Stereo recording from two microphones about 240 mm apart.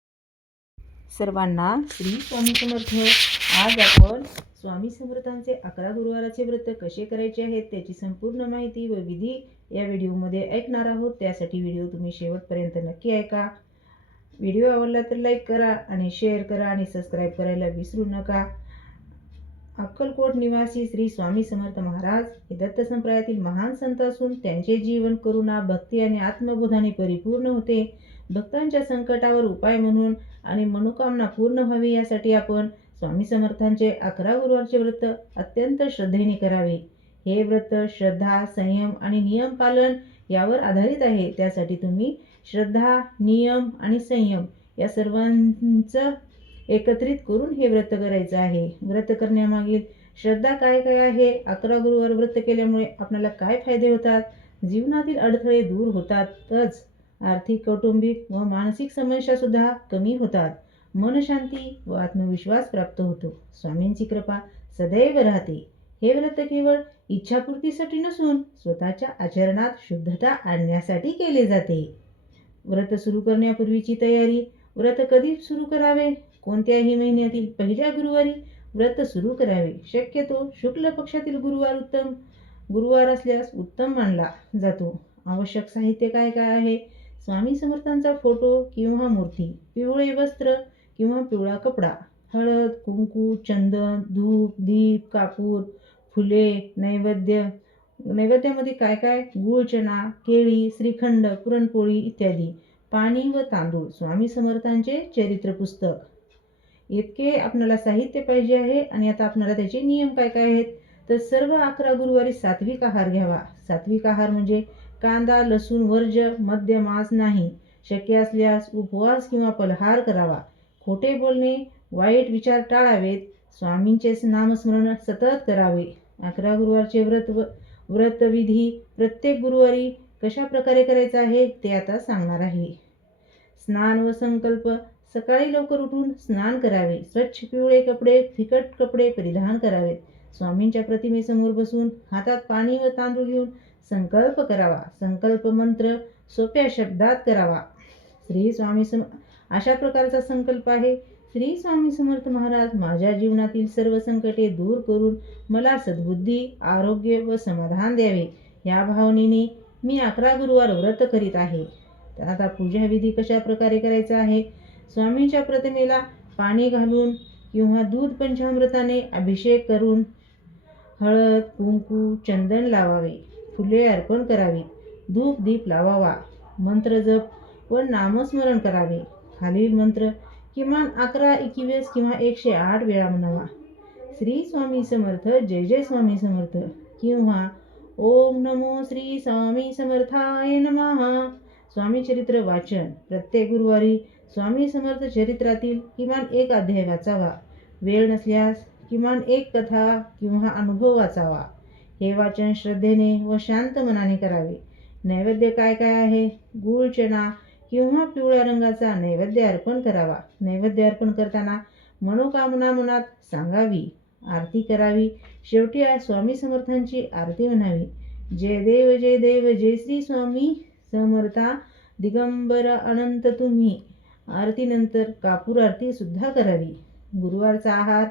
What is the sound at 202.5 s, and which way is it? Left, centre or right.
Speech, left.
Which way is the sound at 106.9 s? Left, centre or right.
Left.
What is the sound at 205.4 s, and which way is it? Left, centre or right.
Speech, left.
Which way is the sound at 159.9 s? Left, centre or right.
Left.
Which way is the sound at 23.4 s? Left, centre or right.
Left.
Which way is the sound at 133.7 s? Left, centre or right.
Left.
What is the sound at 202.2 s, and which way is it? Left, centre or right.
Speech, left.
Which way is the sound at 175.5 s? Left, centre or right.
Left.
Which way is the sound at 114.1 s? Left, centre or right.
Left.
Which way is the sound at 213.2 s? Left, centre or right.
Left.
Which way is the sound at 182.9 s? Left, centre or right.
Left.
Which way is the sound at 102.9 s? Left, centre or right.
Left.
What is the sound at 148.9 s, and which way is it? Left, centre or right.
Speech, left.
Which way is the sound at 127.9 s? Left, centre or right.
Left.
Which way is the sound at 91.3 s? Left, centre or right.
Left.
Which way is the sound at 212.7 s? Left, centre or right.
Left.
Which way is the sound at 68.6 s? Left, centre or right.
Left.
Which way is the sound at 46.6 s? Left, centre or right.
Left.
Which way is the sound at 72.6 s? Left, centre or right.
Left.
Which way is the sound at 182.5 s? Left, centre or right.
Left.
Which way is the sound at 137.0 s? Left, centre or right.
Left.